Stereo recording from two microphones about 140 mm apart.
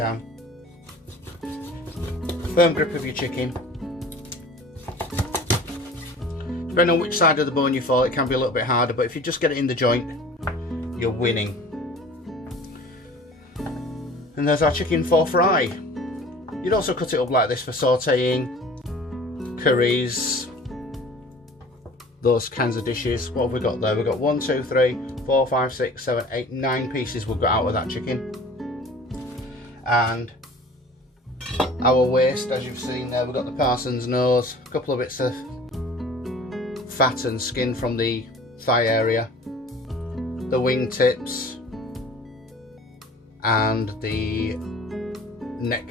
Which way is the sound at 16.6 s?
90° left.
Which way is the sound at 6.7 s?
90° left.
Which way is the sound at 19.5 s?
90° left.